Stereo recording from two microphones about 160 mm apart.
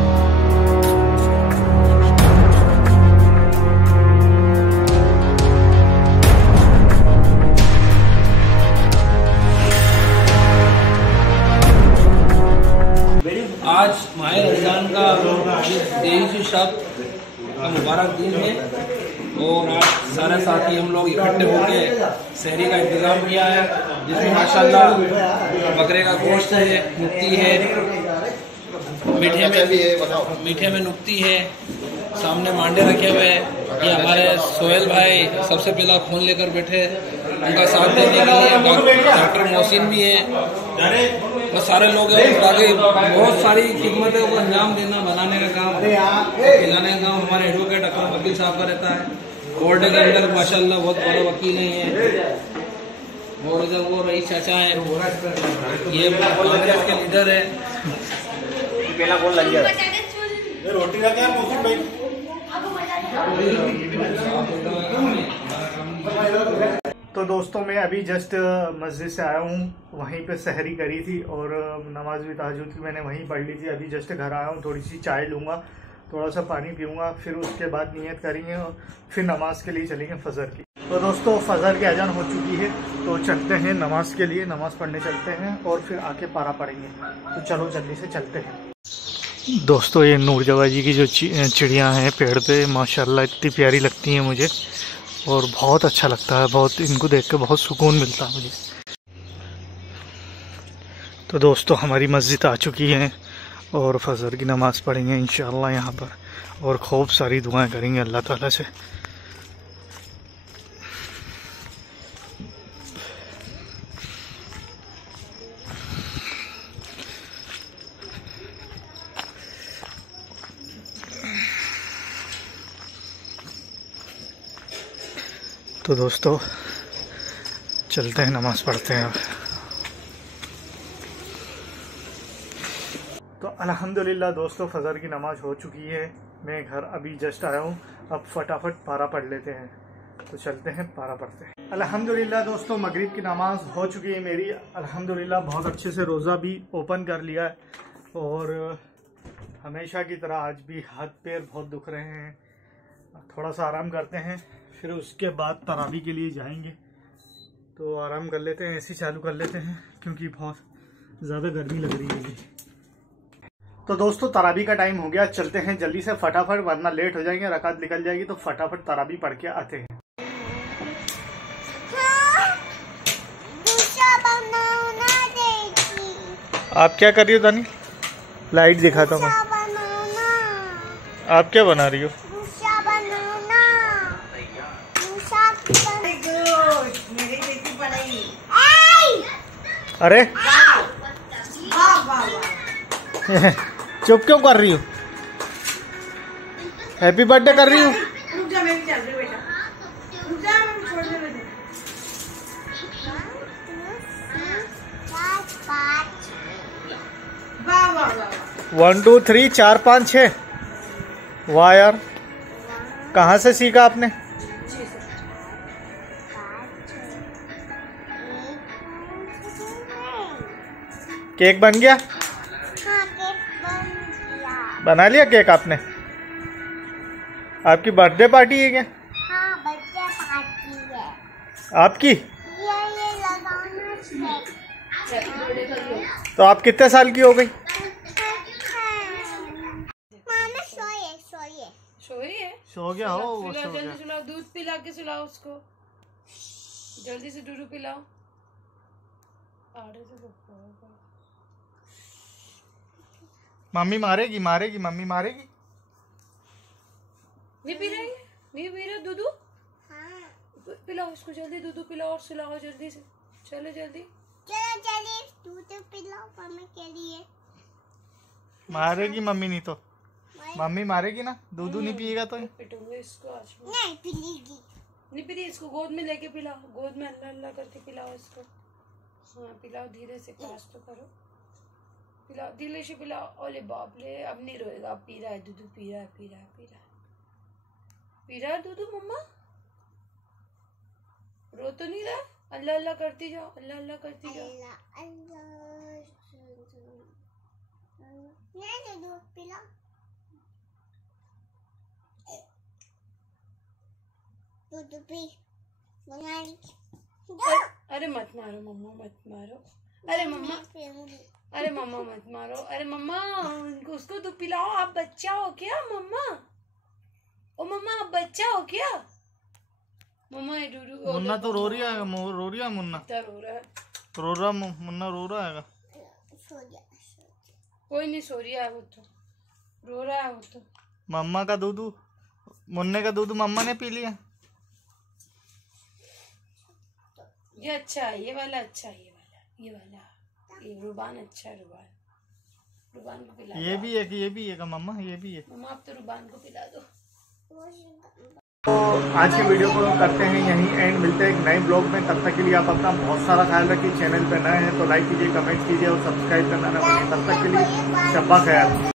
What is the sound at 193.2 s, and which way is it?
Speech, 20° left (ahead or behind).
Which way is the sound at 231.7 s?
5° left (ahead or behind).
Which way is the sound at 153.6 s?
15° right (ahead or behind).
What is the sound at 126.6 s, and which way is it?
Cricket, 20° right (ahead or behind).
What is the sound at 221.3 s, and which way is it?
Speech, 5° left (ahead or behind).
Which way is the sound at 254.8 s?
20° right (ahead or behind).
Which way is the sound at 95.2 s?
20° left (ahead or behind).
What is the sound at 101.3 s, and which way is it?
Speech, 5° right (ahead or behind).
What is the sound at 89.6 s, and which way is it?
A man's voice, 15° left (ahead or behind).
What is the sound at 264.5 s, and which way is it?
Child singing, centre (ahead or behind).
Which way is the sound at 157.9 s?
20° right (ahead or behind).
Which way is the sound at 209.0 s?
15° left (ahead or behind).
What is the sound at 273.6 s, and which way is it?
A man's voice, 10° right (ahead or behind).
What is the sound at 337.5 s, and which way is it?
A woman's voice, 65° right (ahead or behind).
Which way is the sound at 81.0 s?
Centre (ahead or behind).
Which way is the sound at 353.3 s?
20° right (ahead or behind).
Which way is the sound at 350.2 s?
15° right (ahead or behind).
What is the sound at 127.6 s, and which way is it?
Cricket, 5° right (ahead or behind).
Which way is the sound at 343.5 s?
15° left (ahead or behind).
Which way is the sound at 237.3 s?
Centre (ahead or behind).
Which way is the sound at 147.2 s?
15° right (ahead or behind).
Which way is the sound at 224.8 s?
5° left (ahead or behind).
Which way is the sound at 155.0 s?
40° right (ahead or behind).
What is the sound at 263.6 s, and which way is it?
Speech, 60° right (ahead or behind).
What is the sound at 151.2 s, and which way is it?
Speech, 20° right (ahead or behind).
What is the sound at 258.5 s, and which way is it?
Speech, 65° right (ahead or behind).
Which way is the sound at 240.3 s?
15° right (ahead or behind).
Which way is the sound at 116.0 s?
5° left (ahead or behind).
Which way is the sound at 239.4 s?
Centre (ahead or behind).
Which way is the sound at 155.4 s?
25° right (ahead or behind).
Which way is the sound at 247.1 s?
60° right (ahead or behind).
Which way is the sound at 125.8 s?
20° right (ahead or behind).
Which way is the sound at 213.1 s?
5° left (ahead or behind).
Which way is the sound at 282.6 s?
55° right (ahead or behind).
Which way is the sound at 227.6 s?
10° left (ahead or behind).